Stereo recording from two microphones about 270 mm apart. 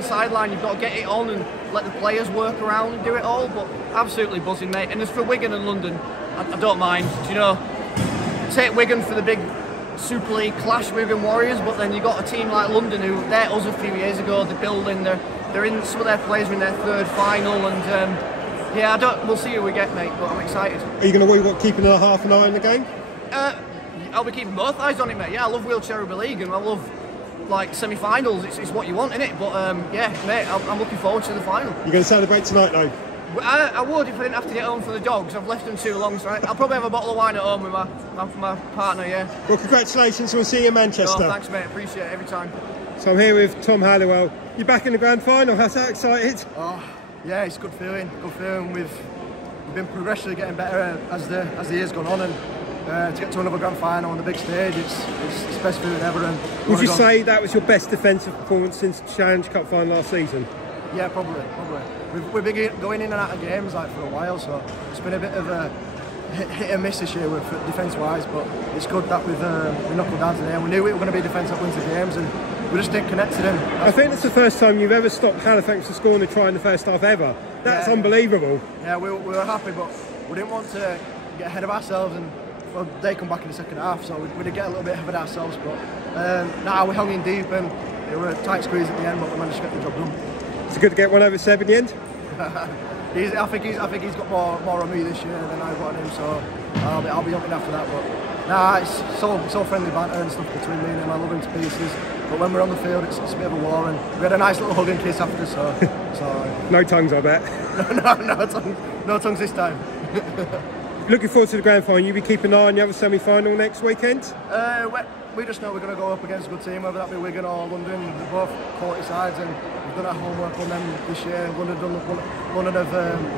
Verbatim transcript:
Sideline, you've got to get it on and let the players work around and do it all, but absolutely buzzing, mate. And as for Wigan and London, I, I don't mind. Do you know, take Wigan for the big Super League clash, Wigan Warriors, but then you've got a team like London who, they're us a few years ago, they're building, they're, they're in, some of their players are in their third final, and um, yeah, I don't, we'll see who we get, mate, but I'm excited. Are you going to worry about keeping a half an eye on the game? Uh, I'll be keeping both eyes on it, mate. Yeah, I love wheelchair rugby league, and I love like semi-finals. It's, it's what you want, innit? But um, yeah, mate, I'm, I'm looking forward to the final. You're going to celebrate tonight, though? I, I would if I didn't have to get home for the dogs. I've left them too long, so I'll probably have a bottle of wine at home with my, my, my partner, yeah. Well, congratulations, we'll see you in Manchester. Oh, thanks, mate, appreciate it every time. So I'm here with Tom Halliwell. You're back in the grand final, how's that excited? Oh, yeah, it's good feeling, good feeling. We've, we've been progressively getting better as the, as the year's gone on, and uh, to get to another grand final on the big stage, it's, it's, it's the best feeling ever. And would you say that was your best defensive performance since the Challenge Cup final last season? Yeah, probably, probably. We've, we've been going in and out of games like for a while, so it's been a bit of a hit, hit and miss this year with defence-wise, but it's good that we've uh, we knuckled down today. We knew we were going to be a defence that wins the games, and we just didn't connect to them. That's I think it's the first time you've ever stopped Halifax from scoring a try in the first half ever. That's yeah, unbelievable. Yeah, we, we were happy, but we didn't want to get ahead of ourselves, and well, they come back in the second half, so we, we did get a little bit ahead of ourselves. But um, now we hung in deep, and it was a tight squeeze at the end, but we managed to get the job done. It's good to get one over Seb in the end. he's, I think he's, I think he's got more, more on me this year than I've got on him, so I'll be, I'll be looking after that. But nah, it's so, so friendly banter and stuff between me and him. I love him to pieces. But when we're on the field, it's, it's a bit of a war, and we had a nice little hug and kiss after, so. so no tongues, I bet. no, no, no tongues, no tongues this time. Looking forward to the grand final. You be keeping an eye on the other semi-final next weekend? Uh, we just know we're going to go up against a good team, whether that be Wigan or London. They're both quality sides, and we've done our homework on them this year. London, London have um,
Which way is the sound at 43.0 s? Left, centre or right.
Left.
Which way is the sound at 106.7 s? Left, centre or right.
Left.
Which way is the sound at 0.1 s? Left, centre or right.
Centre.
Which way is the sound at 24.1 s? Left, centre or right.
Centre.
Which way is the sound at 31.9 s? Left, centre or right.
Left.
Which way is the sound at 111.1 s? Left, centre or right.
Left.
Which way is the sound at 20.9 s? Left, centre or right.
Left.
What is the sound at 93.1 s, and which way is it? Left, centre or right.
A man's voice, centre.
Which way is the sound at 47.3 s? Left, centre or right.
Centre.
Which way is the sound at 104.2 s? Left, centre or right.
Centre.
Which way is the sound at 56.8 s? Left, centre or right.
Left.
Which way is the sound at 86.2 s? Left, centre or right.
Centre.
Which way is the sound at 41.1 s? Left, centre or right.
Centre.